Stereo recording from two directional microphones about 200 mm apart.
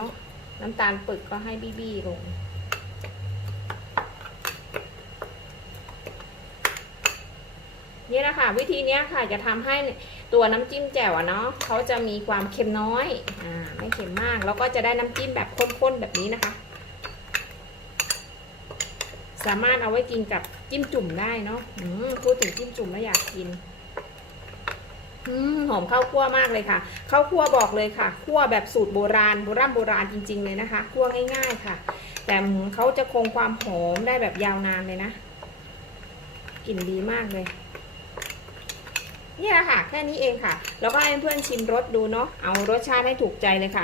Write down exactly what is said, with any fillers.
น้ำตาลปึกก็ให้บี้ๆลงนี่แหละค่ะวิธีนี้ค่ะจะทำให้ตัวน้ำจิ้มแจ่วเนาะเขาจะมีความเค็มน้อยอ่าไม่เค็มมากแล้วก็จะได้น้ำจิ้มแบบข้นๆแบบนี้นะคะสามารถเอาไว้กินกับจิ้มจุ่มได้เนาะพูดถึงจิ้มจุ่มแล้วอยากกินอืมหอมข้าวคั่วมากเลยค่ะข้าวคั่วบอกเลยค่ะคั่วแบบสูตรโบราณโบราณโบราณจริงๆเลยนะคะคั่วง่ายๆค่ะแต่เขาจะคงความหอมได้แบบยาวนานเลยนะกลิ่นดีมากเลยนี่แหละค่ะแค่นี้เองค่ะแล้วก็ให้เพื่อนชิมรสดูเนาะเอารสชาติให้ถูกใจเลยค่ะ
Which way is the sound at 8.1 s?
25° left (ahead or behind).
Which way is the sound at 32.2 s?
30° left (ahead or behind).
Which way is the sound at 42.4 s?
40° left (ahead or behind).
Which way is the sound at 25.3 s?
25° left (ahead or behind).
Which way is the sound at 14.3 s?
25° left (ahead or behind).